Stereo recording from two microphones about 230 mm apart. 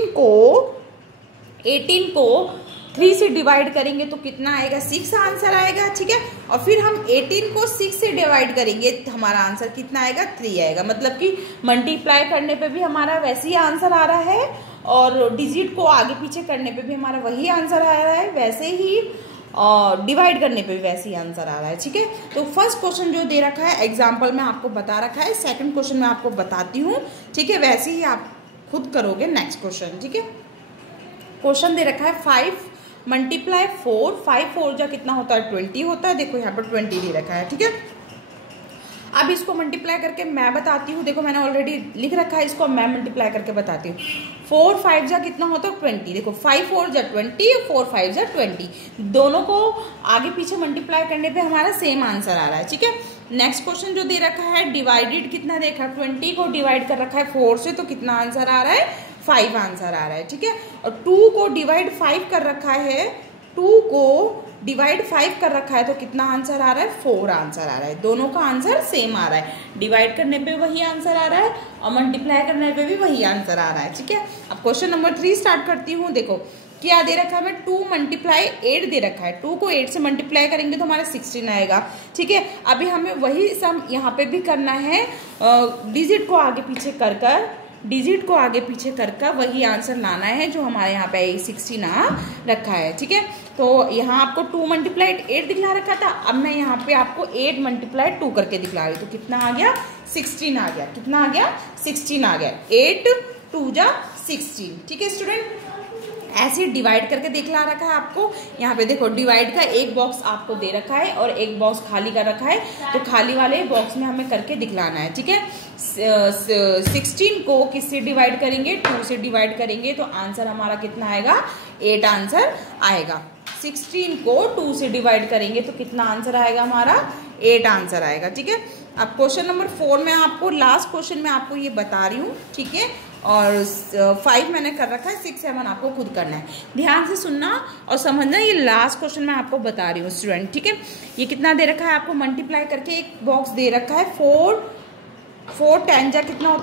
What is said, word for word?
को अठारह को थ्री से डिवाइड करेंगे तो कितना आएगा, सिक्स आंसर आएगा, ठीक है। और फिर हम अठारह को सिक्स से डिवाइड करेंगे तो हमारा आंसर कितना आएगा, थ्री आएगा। मतलब कि मल्टीप्लाई करने पे भी हमारा वैसे ही आंसर आ रहा है और डिजिट को आगे पीछे करने पे भी हमारा वही आंसर आ रहा है, वैसे ही और डिवाइड करने पे भी वैसे ही आंसर आ रहा है, ठीक है। तो फर्स्ट क्वेश्चन जो दे रखा है एग्जाम्पल में आपको बता रखा है, सेकंड क्वेश्चन में आपको बताती हूँ, ठीक है। वैसे ही आप खुद करोगे नेक्स्ट क्वेश्चन, ठीक है। क्वेश्चन दे रखा है five multiply four, five four जा कितना होता है, ट्वेंटी होता है। देखो यहाँ पर ट्वेंटी दे रखा है, ठीक है। अब इसको मल्टीप्लाई करके मैं बताती हूँ, देखो मैंने ऑलरेडी लिख रखा है, इसको मैं मल्टीप्लाई करके बताती हूँ। फोर फाइव जा कितना होता है, ट्वेंटी। देखो फाइव फोर जा ट्वेंटी, फोर फाइव जा ट्वेंटी, दोनों को आगे पीछे मल्टीप्लाई करने पे हमारा सेम आंसर आ रहा है, ठीक है। नेक्स्ट क्वेश्चन जो दे रखा है डिवाइडेड कितना देखा, ट्वेंटी को डिवाइड कर रखा है फोर से तो कितना आंसर आ रहा है, फाइव आंसर आ रहा है, ठीक है। और टू को डिवाइड फाइव कर रखा है, टू को डिवाइड फाइव कर रखा है तो कितना आंसर आ रहा है, फोर आंसर आ रहा है। दोनों का आंसर सेम आ रहा है, डिवाइड करने पे वही आंसर आ रहा है और मल्टीप्लाई करने पे भी वही आंसर आ रहा है, ठीक है। अब क्वेश्चन नंबर थ्री स्टार्ट करती हूँ। देखो क्या दे रखा है, मैं टू मल्टीप्लाई एट दे रखा है, टू को एट से मल्टीप्लाई करेंगे तो हमारा सिक्सटीन आएगा, ठीक है। अभी हमें वही सम यहाँ पे भी करना है, डिजिट को आगे पीछे कर कर डिजिट को आगे पीछे कर कर वही आंसर लाना है जो हमारे यहाँ पे सिक्सटीन आ रखा है, ठीक है। तो यहाँ आपको टू मल्टीप्लाइड एट दिखला रखा था, अब मैं यहाँ पे आपको एट मल्टीप्लाइड टू करके दिखला रही हूँ, तो कितना आ गया, सिक्सटीन आ गया। कितना आ गया, सिक्सटीन आ गया। एट टू जा सिक्सटीन, ठीक है स्टूडेंट। ऐसे डिवाइड करके दिखला रखा है आपको, यहाँ पे देखो डिवाइड का एक बॉक्स आपको दे रखा है और एक बॉक्स खाली कर रखा है, तो खाली वाले बॉक्स में हमें करके दिखलाना है, ठीक है। सिक्सटीन को किससे डिवाइड करेंगे, टू से डिवाइड करेंगे तो आंसर हमारा कितना आएगा, एट आंसर आएगा। सिक्सटीन को टू से डिवाइड करेंगे तो कितना आंसर आएगा हमारा, एट आंसर आएगा, ठीक है। अब क्वेश्चन नंबर फोर में आपको लास्ट क्वेश्चन में आपको ये बता रही हूँ, ठीक है। और फाइव मैंने कर रखा है, सिक्स सेवन आपको खुद करना है, ध्यान से सुनना और समझना। ये लास्ट क्वेश्चन मैं आपको बता रही हूँ स्टूडेंट, ठीक है। ये कितना दे रखा है आपको, मल्टीप्लाई करके एक बॉक्स दे रखा है, फोर फोर टेन जा कितना होता है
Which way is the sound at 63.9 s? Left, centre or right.
Right.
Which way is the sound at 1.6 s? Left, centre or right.
Right.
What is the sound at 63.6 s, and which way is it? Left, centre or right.
Child singing, right.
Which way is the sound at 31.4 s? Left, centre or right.
Right.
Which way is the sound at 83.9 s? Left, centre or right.
Right.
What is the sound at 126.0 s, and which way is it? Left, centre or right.
A woman's voice, right.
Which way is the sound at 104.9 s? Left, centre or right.
Right.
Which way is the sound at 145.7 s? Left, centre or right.
Right.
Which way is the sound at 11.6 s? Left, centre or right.
Right.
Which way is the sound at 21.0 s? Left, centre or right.
Right.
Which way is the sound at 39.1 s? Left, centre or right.
Right.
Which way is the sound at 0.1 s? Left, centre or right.
Right.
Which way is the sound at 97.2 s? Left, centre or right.
Right.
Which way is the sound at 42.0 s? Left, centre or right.
Right.